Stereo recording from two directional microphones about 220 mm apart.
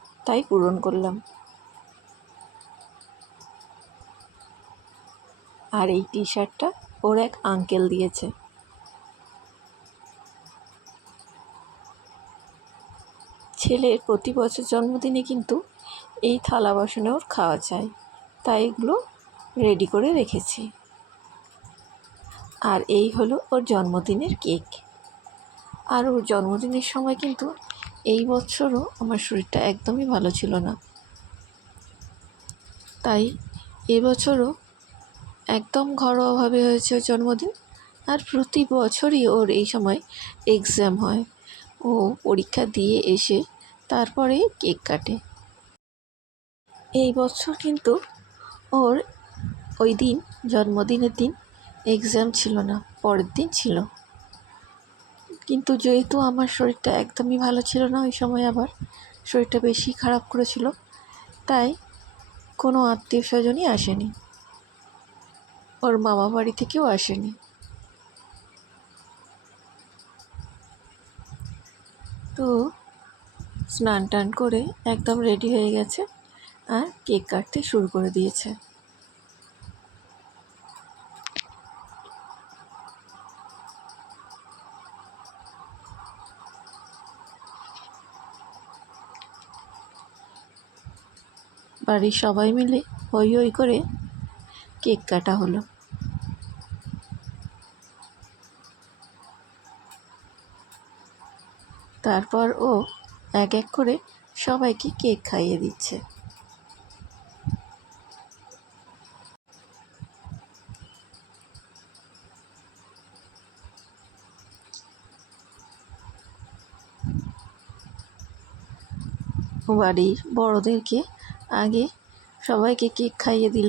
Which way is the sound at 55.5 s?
35° right (ahead or behind).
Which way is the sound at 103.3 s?
35° right (ahead or behind).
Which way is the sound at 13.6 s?
30° right (ahead or behind).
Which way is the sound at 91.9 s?
35° right (ahead or behind).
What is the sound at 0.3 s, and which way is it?
Speech, 30° right (ahead or behind).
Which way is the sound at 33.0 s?
40° right (ahead or behind).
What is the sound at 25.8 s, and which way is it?
A woman's voice, 25° right (ahead or behind).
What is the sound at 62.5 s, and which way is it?
Speech, 35° right (ahead or behind).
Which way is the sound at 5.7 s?
30° right (ahead or behind).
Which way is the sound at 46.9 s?
25° right (ahead or behind).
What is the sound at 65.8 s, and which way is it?
Speech, 35° right (ahead or behind).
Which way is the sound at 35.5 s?
40° right (ahead or behind).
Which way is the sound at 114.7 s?
35° right (ahead or behind).